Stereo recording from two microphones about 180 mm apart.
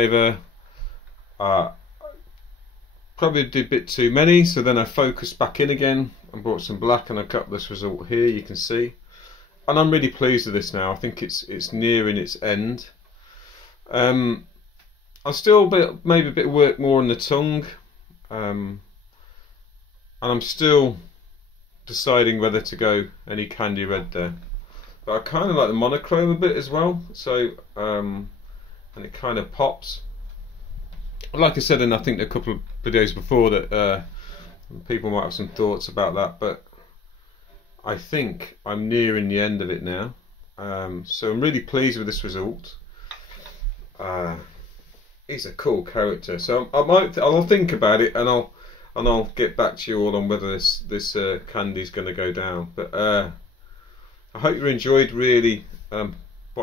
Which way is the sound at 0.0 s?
40° left (ahead or behind).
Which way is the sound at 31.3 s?
35° left (ahead or behind).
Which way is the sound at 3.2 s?
30° left (ahead or behind).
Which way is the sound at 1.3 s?
25° left (ahead or behind).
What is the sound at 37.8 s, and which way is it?
Speech, 25° left (ahead or behind).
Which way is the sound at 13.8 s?
25° left (ahead or behind).